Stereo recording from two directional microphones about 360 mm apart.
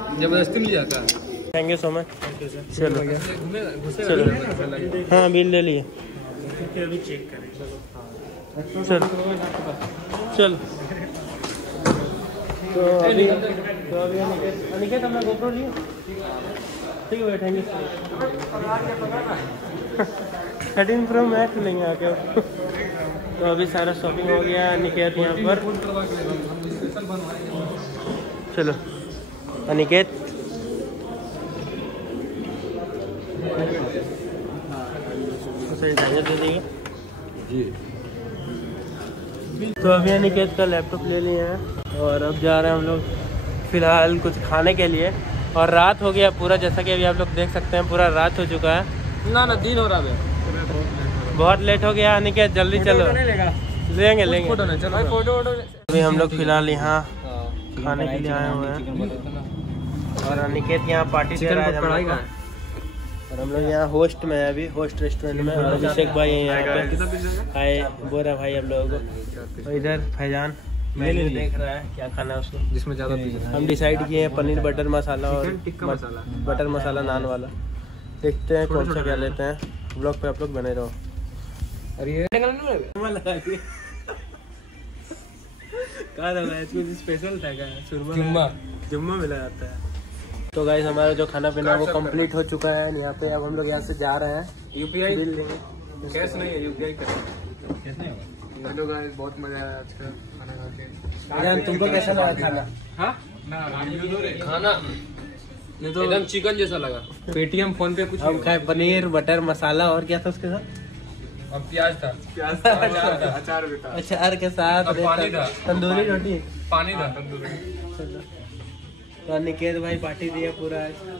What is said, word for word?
जबरदस्ती मिल जाता है। Thank you so much. चलो चलो हाँ बिल ले लिए। अभी चेक करें। चल चल तो अभी तो अभी अनिकेत हमने गोप्रो लिया। ठीक है भाई thank you. Thirteen pro max लेंगे आके। तो अभी सारा शॉपिंग हो गया। अनिकेत यहाँ पर। चलो अनिकेत सैनिटाइजर दे देंगे जी। तो अभी अनिकेत का लैपटॉप ले लिए हैं और अब जा रहे हैं हम लोग फ़िलहाल कुछ खाने के लिए। और रात हो गया पूरा, जैसा कि अभी आप लोग देख सकते हैं पूरा रात हो चुका है। ना ना दिन हो रहा है, बहुत लेट हो गया। अनिकेत जल्दी चलो। लेंगे लेंगे फोटो ना, चलो फोटो वोटो। अभी हम लोग फ़िलहाल यहाँ खाने के लिए आए हुए हैं और अनिकेत यहाँ पार्टी दे रहा है और हम लोग यहाँ होस्ट में है अभी, होस्ट रेस्टोरेंट में। और अभिषेक भाई है यहाँ पे, हाय बोल रहा भाई हम लोगों को। और इधर फैजान मेन्यू देख रहा है क्या खाना है उसको, जिसमें ज़्यादा हम डिसाइड किए हैं पनीर बटर मसाला और टिक्का मसाला, बटर मसाला नान वाला। देखते हैं कौन सा क्या लेते हैं। ब्लॉग पे आप लोग बने रहो। अरे ये स्पेशल था क्या? जुम्मा जुम्मा मिला जाता है। तो गाइस हमारा जो खाना पीना वो कंप्लीट हो चुका है यहाँ पे। अब हम लोग यहाँ से जा रहे हैं। यूपीआई बिल लेंगे, कैश नहीं है, यूपीआई करेंगे। कैश नहीं होगा। हेलो गाइस बहुत मजा आया आज का खाना खा के। तुमको कैसा लगा खाना? हाँ खाना नहीं तो एकदम चिकन जैसा लगा। पेटीएम फोन पे कुछ हम खाए पनीर बटर मसाला और क्या था उसके साथ? और प्याज था, प्याज था, अचार भी था, अचार के साथ पानी था, तंदूरी रोटी, पानी था तंदूरी। तो अनिकेत भाई पार्टी दिया पूरा।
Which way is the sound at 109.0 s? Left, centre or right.
Centre.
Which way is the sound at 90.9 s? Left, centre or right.
Centre.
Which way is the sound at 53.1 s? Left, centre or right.
Left.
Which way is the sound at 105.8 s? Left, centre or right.
Centre.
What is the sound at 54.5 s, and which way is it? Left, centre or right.
Speech, centre.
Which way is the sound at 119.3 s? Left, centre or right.
Centre.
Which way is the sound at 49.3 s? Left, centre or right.
Centre.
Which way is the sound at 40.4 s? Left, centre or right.
Centre.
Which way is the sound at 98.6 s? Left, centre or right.
Centre.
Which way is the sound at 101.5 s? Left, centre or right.
Centre.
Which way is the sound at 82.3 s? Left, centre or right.
Centre.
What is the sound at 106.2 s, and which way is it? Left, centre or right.
A man's voice, centre.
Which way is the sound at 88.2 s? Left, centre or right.
Centre.